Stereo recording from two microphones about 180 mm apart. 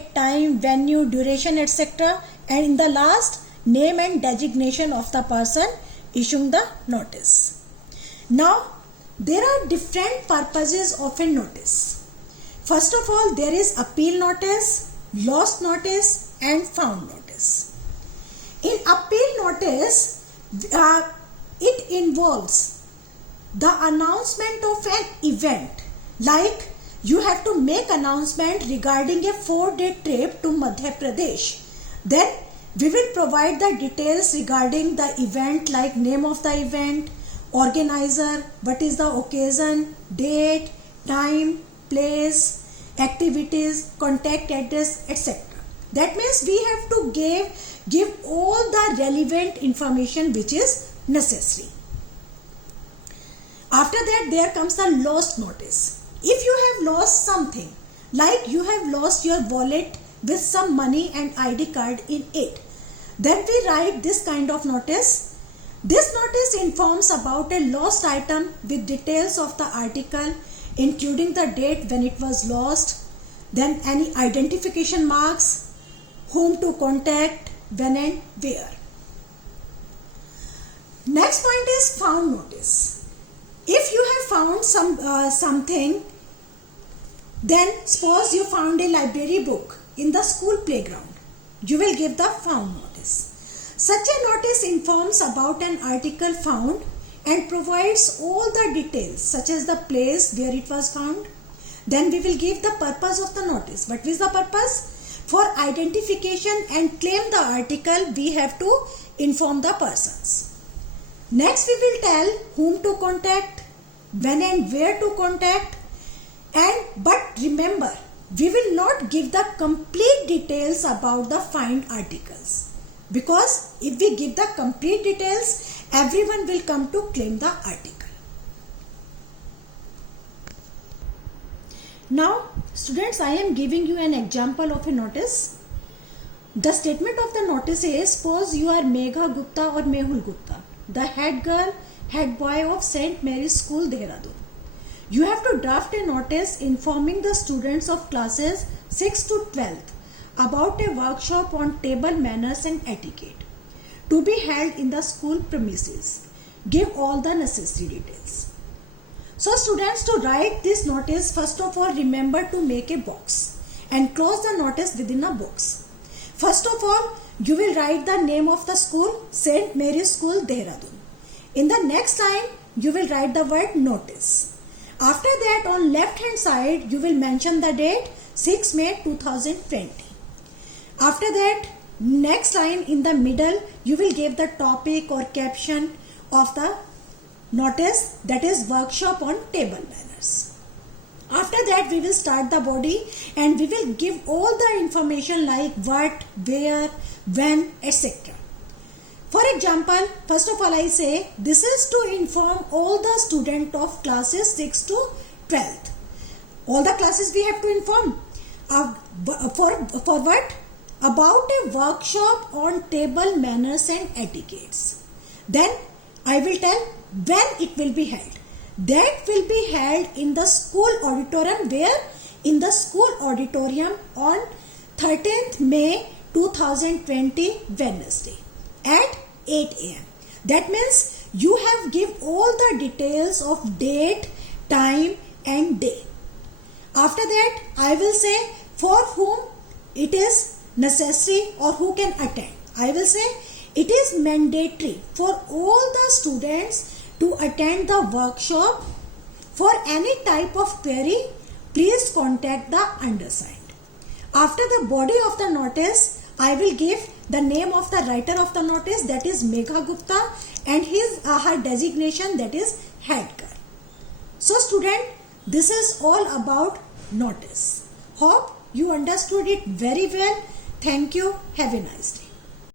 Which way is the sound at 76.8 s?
55° right (ahead or behind).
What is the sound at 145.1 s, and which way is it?
A woman's voice, 45° right (ahead or behind).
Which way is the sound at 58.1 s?
60° right (ahead or behind).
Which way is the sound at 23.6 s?
55° right (ahead or behind).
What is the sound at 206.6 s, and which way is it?
A woman's voice, 50° right (ahead or behind).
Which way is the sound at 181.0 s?
45° right (ahead or behind).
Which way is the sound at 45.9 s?
55° right (ahead or behind).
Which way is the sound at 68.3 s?
55° right (ahead or behind).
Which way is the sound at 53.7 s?
55° right (ahead or behind).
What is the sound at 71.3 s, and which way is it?
A woman's voice, 55° right (ahead or behind).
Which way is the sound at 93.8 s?
50° right (ahead or behind).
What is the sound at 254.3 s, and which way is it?
A woman's voice, 45° right (ahead or behind).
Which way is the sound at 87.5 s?
50° right (ahead or behind).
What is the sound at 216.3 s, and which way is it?
A woman's voice, 45° right (ahead or behind).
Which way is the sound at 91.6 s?
50° right (ahead or behind).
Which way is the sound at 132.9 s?
45° right (ahead or behind).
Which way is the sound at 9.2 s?
55° right (ahead or behind).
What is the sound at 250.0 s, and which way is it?
A woman's voice, 45° right (ahead or behind).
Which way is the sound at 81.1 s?
60° right (ahead or behind).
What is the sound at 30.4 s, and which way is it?
A woman's voice, 55° right (ahead or behind).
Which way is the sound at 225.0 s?
45° right (ahead or behind).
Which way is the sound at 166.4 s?
50° right (ahead or behind).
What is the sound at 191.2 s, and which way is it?
A woman's voice, 45° right (ahead or behind).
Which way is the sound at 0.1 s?
40° right (ahead or behind).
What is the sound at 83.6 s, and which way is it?
A woman's voice, 55° right (ahead or behind).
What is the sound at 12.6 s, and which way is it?
A woman's voice, 50° right (ahead or behind).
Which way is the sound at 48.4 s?
55° right (ahead or behind).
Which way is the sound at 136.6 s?
45° right (ahead or behind).